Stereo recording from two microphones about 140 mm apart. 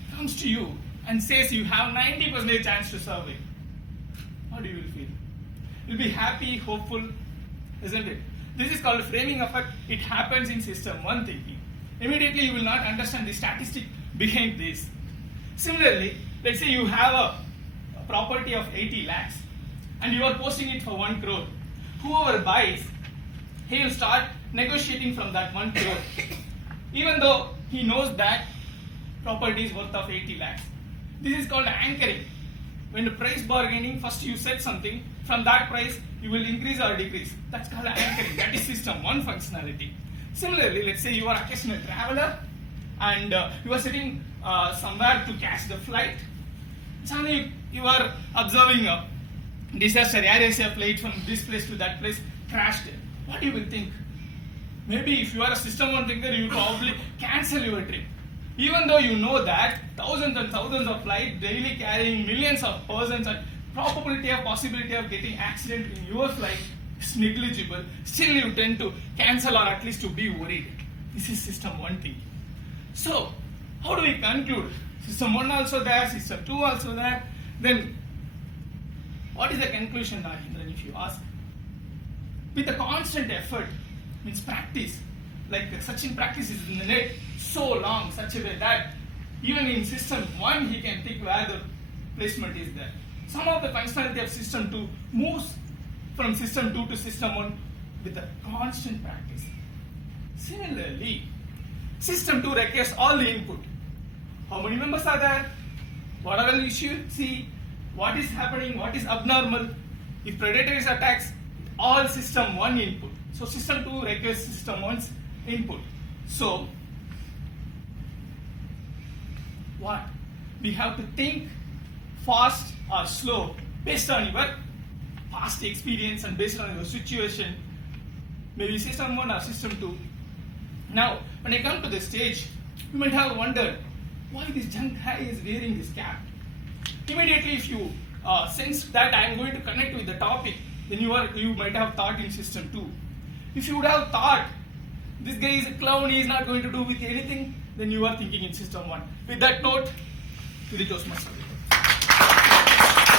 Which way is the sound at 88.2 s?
20° left (ahead or behind).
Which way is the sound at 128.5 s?
20° left (ahead or behind).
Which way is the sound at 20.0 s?
15° left (ahead or behind).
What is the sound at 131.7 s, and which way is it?
Speech, 20° left (ahead or behind).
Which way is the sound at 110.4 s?
20° left (ahead or behind).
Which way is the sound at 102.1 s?
20° left (ahead or behind).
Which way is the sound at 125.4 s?
15° left (ahead or behind).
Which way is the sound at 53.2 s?
15° left (ahead or behind).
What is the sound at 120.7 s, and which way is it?
Speech, 25° left (ahead or behind).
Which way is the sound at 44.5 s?
20° left (ahead or behind).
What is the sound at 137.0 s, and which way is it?
A man's voice, 15° left (ahead or behind).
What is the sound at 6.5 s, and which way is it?
A woman's voice, 15° left (ahead or behind).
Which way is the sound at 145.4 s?
20° left (ahead or behind).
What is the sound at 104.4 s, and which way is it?
A woman's voice, 20° left (ahead or behind).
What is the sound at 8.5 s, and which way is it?
A woman's voice, 20° left (ahead or behind).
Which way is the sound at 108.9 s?
20° left (ahead or behind).